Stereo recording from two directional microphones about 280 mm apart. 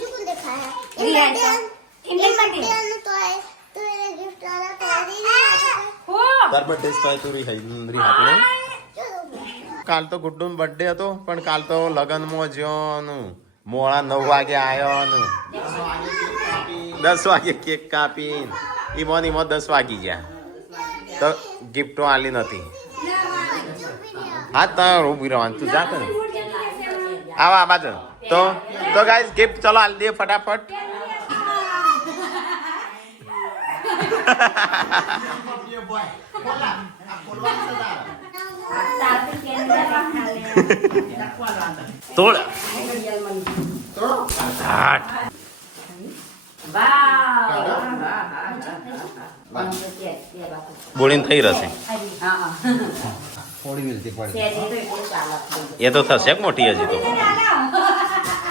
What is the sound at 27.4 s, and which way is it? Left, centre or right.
A man's voice, centre.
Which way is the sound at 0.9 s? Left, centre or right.
Right.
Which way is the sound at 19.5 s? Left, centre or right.
Centre.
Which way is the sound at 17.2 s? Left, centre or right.
Centre.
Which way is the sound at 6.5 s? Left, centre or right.
Centre.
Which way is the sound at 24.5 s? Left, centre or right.
Centre.